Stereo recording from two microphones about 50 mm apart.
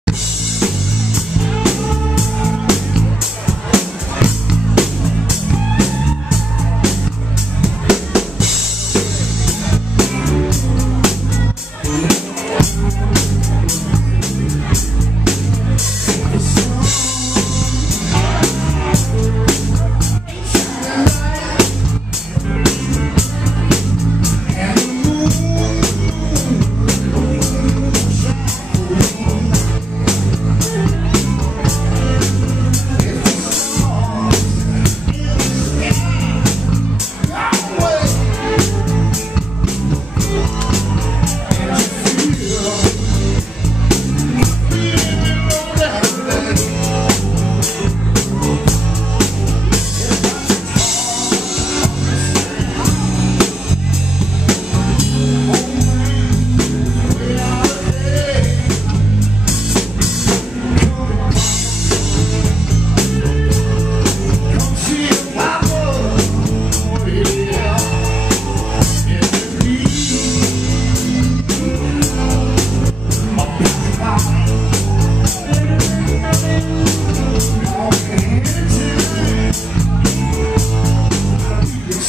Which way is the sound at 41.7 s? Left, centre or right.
Centre.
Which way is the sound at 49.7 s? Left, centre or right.
Centre.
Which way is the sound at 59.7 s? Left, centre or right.
Centre.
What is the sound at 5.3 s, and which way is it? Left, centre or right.
Music, centre.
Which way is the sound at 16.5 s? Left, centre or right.
Centre.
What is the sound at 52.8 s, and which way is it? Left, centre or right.
Music, centre.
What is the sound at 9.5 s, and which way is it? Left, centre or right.
Music, centre.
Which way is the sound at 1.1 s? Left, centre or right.
Centre.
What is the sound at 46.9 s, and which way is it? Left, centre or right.
Music, centre.